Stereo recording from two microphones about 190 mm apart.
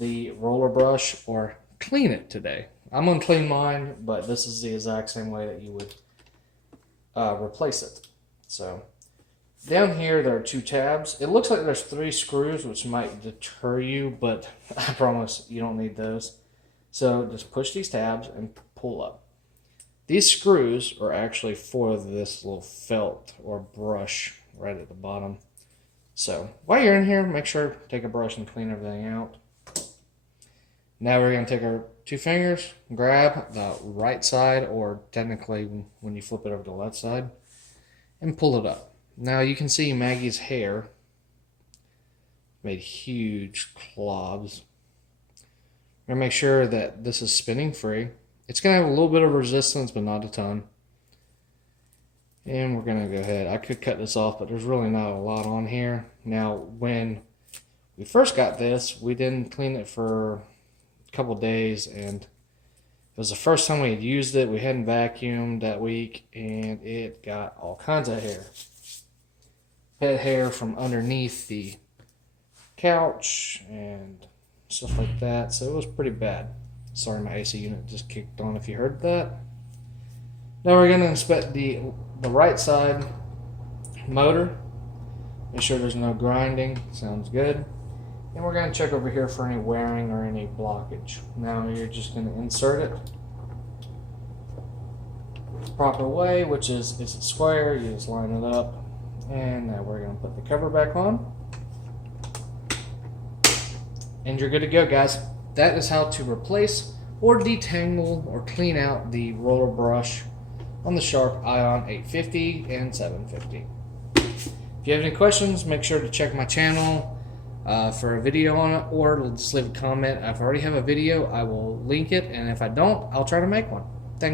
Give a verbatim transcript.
the roller brush or clean it today. I'm going to clean mine, but this is the exact same way that you would uh, replace it. So down here there are two tabs. It looks like there's three screws, which might deter you, but I promise you don't need those. So just push these tabs and pull up. These screws are actually for this little felt or brush right at the bottom. So while you're in here, make sure to take a brush and clean everything out. Now we're going to take our two fingers, grab the right side, or technically when you flip it over to the left side, and pull it up. Now you can see Maggie's hair made huge clobs. We're going to make sure that this is spinning free. It's going to have a little bit of resistance, but not a ton. And we're going to go ahead. I could cut this off, but there's really not a lot on here. Now, when we first got this, we didn't clean it for a couple days, and it was the first time we had used it. We hadn't vacuumed that week, and it got all kinds of hair. Pet hair from underneath the couch and stuff like that, so it was pretty bad. Sorry, my A C unit just kicked on if you heard that. Now we're going to inspect the, the right side motor. Make sure there's no grinding. Sounds good. And we're going to check over here for any wearing or any blockage. Now you're just going to insert it the proper way, which is it's a square. You just line it up. And now we're going to put the cover back on. And you're good to go, guys. That is how to replace or detangle or clean out the roller brush on the Sharp Ion eight fifty and seven fifty. If you have any questions, make sure to check my channel uh, for a video on it, or just leave a comment. If I already have a video, I will link it, and if I don't, I'll try to make one.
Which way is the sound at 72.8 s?
40° left (ahead or behind).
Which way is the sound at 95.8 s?
30° left (ahead or behind).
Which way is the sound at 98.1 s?
40° left (ahead or behind).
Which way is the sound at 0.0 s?
30° left (ahead or behind).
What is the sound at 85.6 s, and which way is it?
A man's voice, 40° left (ahead or behind).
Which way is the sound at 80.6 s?
40° left (ahead or behind).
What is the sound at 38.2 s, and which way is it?
Speech, 55° left (ahead or behind).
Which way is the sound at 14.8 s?
35° left (ahead or behind).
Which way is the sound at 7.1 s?
35° left (ahead or behind).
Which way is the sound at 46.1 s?
40° left (ahead or behind).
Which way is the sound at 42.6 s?
40° left (ahead or behind).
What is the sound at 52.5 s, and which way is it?
Speech, 45° left (ahead or behind).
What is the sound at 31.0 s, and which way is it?
Speech, 45° left (ahead or behind).